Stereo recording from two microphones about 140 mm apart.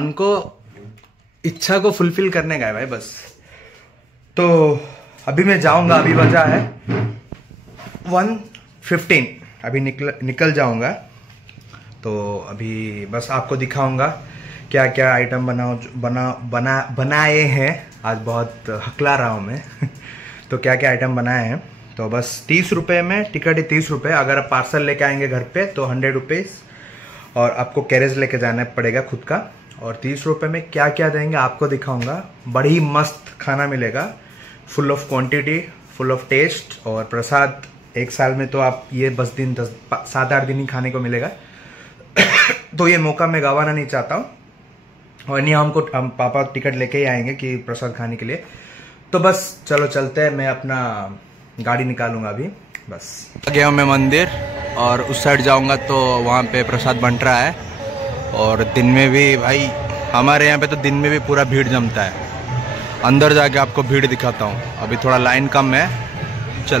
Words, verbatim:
उनको इच्छा को फुलफिल करने का है भाई बस। तो अभी मैं जाऊंगा, अभी बजा है वन फिफ्टीन, अभी निकल निकल जाऊंगा। तो अभी बस आपको दिखाऊंगा क्या क्या आइटम बनाओ बना बना बनाए हैं। आज बहुत हकला रहा हूँ मैं तो क्या क्या आइटम बनाए हैं। तो बस तीस रुपये में टिकट है, तीस रुपये। अगर आप पार्सल लेके आएंगे घर पे तो हंड्रेड रुपीज़, और आपको कैरेज लेके जाना पड़ेगा खुद का। और तीस रुपये में क्या क्या देंगे आपको दिखाऊंगा। बड़ी मस्त खाना मिलेगा, full of quantity, full of test. और प्रसाद एक साल में तो आप ये बस दिन दस सात आठ दिन ही खाने को मिलेगा तो ये मौका मैं गंवाना नहीं चाहता हूँ। और नहीं हमको हम पापा टिकट लेके ही आएंगे कि प्रसाद खाने के लिए। तो बस चलो चलते हैं, मैं अपना गाड़ी निकालूंगा अभी। बस गया हूँ मैं मंदिर, और उस साइड जाऊंगा तो वहाँ पे प्रसाद बंट रहा है। और दिन में भी भाई हमारे यहाँ पे तो दिन में भी पूरा भीड़ जमता है। अंदर जाके आपको भीड़ दिखाता हूँ। अभी थोड़ा लाइन कम है।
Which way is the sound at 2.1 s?
10° left (ahead or behind).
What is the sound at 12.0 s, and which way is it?
Speech, 5° left (ahead or behind).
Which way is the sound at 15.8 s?
20° left (ahead or behind).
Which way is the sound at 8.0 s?
Centre (ahead or behind).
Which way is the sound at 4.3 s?
25° left (ahead or behind).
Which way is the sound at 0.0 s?
30° left (ahead or behind).